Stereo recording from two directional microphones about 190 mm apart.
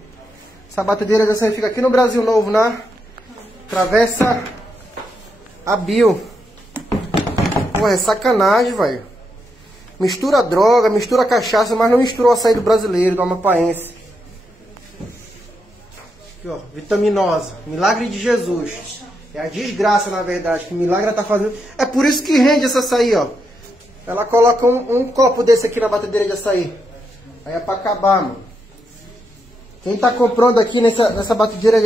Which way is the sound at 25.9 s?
Centre (ahead or behind).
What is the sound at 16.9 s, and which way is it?
A man's voice, centre (ahead or behind).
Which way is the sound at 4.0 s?
15° left (ahead or behind).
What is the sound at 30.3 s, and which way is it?
Speech, 25° left (ahead or behind).